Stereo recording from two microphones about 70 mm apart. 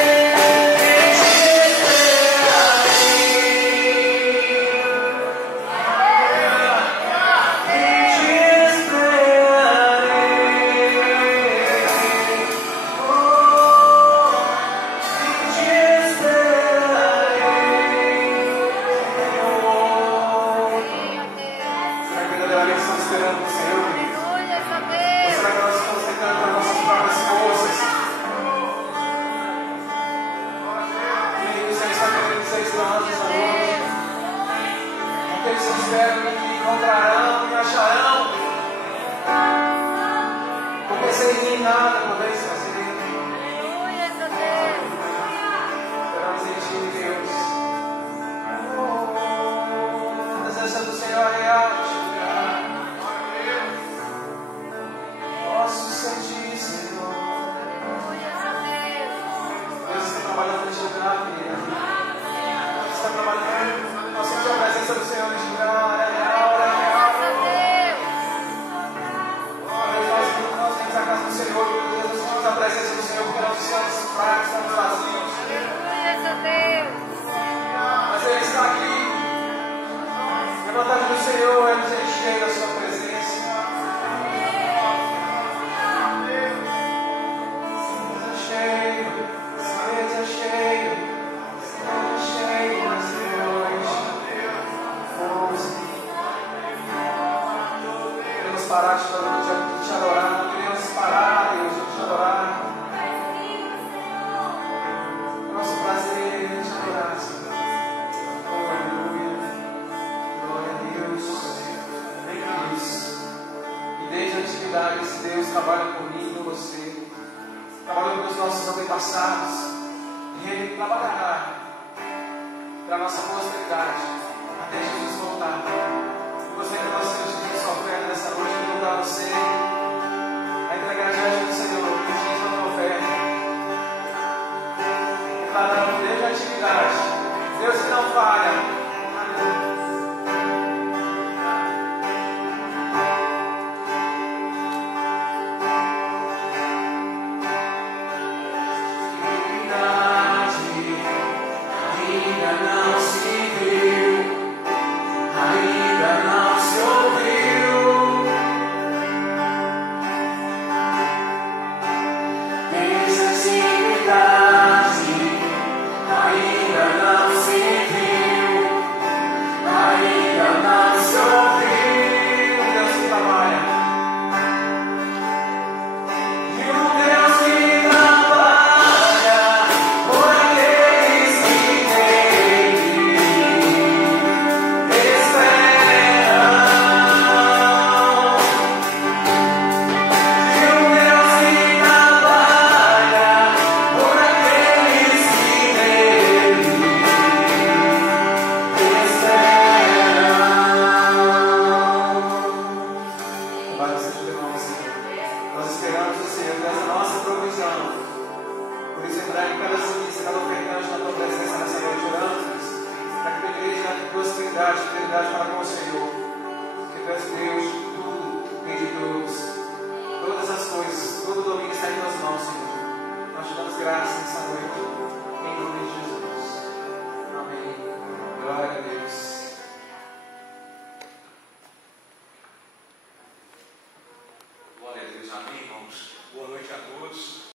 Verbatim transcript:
Boa noite a todos.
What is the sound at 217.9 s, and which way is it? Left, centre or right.
Music, right.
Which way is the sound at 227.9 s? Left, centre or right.
Right.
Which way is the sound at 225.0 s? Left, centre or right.
Right.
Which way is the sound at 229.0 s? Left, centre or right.
Right.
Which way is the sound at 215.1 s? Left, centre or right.
Right.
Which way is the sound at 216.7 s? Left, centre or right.
Right.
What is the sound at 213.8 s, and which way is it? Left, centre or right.
Music, right.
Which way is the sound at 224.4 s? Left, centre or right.
Right.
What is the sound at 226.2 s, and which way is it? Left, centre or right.
Music, right.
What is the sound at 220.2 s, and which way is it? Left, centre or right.
Music, right.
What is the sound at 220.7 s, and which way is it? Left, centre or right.
A man's voice, centre.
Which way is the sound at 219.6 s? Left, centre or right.
Right.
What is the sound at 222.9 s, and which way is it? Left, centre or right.
Music, centre.